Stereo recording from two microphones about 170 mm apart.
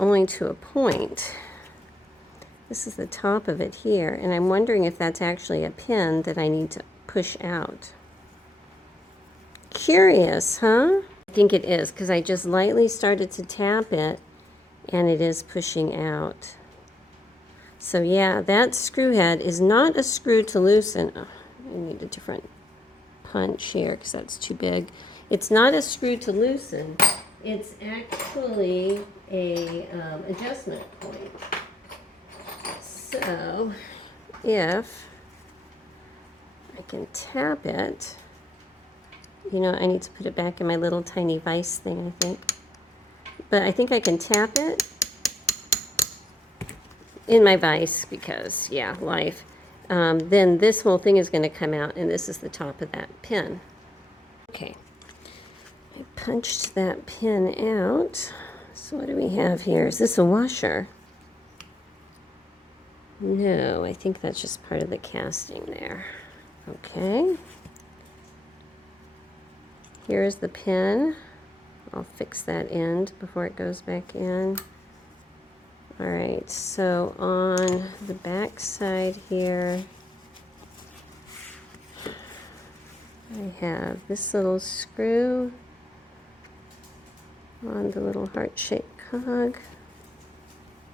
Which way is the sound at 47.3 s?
10° left (ahead or behind).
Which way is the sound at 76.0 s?
20° left (ahead or behind).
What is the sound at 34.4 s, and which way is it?
A woman's voice, 10° left (ahead or behind).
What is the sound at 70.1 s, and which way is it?
A woman's voice, 10° left (ahead or behind).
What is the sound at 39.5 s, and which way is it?
A woman's voice, 20° left (ahead or behind).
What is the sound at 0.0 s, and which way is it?
Speech, 10° left (ahead or behind).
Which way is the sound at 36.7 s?
15° left (ahead or behind).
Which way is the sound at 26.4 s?
65° left (ahead or behind).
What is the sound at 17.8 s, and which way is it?
Speech, 15° left (ahead or behind).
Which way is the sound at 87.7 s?
10° left (ahead or behind).